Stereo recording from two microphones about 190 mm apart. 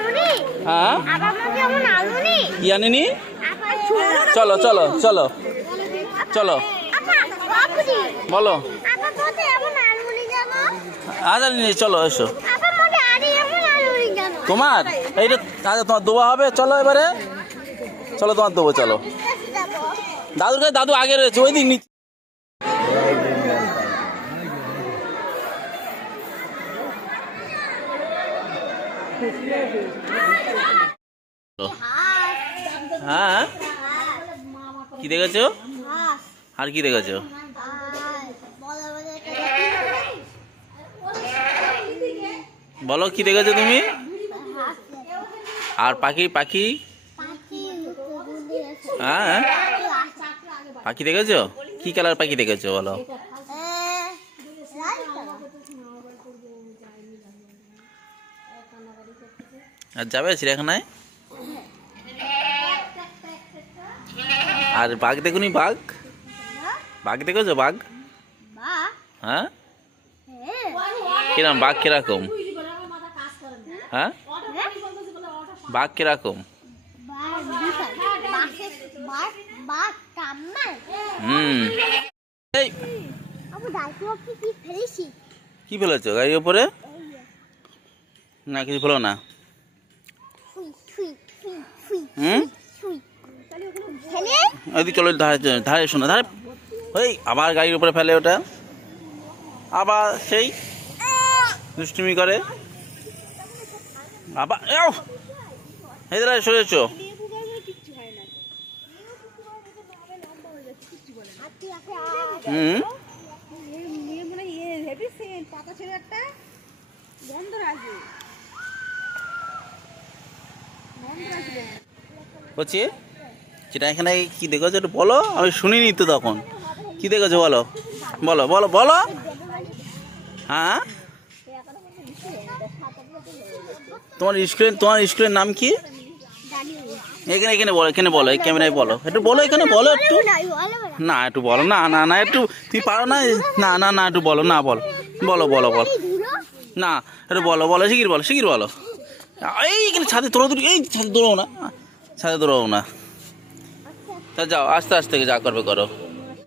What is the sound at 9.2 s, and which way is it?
Children playing, 15° left (ahead or behind).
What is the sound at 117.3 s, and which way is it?
Cat, 60° left (ahead or behind).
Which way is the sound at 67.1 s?
Centre (ahead or behind).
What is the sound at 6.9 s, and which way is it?
Chatter, 10° right (ahead or behind).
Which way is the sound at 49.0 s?
10° left (ahead or behind).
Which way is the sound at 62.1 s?
50° left (ahead or behind).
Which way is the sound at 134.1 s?
15° left (ahead or behind).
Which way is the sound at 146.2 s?
10° left (ahead or behind).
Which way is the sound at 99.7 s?
10° left (ahead or behind).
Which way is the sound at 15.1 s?
35° left (ahead or behind).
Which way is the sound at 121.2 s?
60° left (ahead or behind).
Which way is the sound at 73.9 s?
5° left (ahead or behind).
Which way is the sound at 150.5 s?
40° left (ahead or behind).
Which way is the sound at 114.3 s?
35° left (ahead or behind).